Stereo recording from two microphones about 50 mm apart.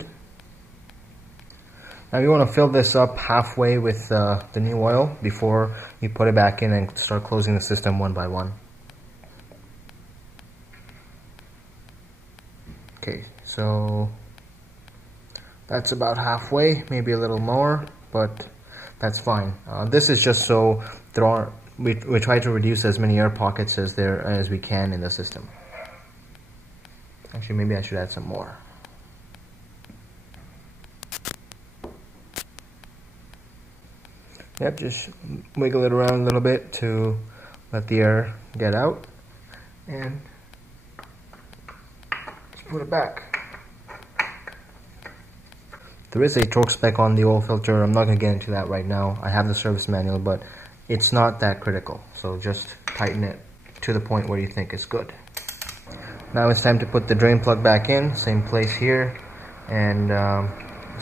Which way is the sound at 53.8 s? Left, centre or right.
Right.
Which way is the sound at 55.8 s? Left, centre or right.
Right.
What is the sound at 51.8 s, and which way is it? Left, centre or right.
Speech, right.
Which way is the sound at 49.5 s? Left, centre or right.
Right.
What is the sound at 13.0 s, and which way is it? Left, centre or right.
Speech, right.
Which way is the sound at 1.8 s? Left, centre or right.
Right.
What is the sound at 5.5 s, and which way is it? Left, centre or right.
Speech, right.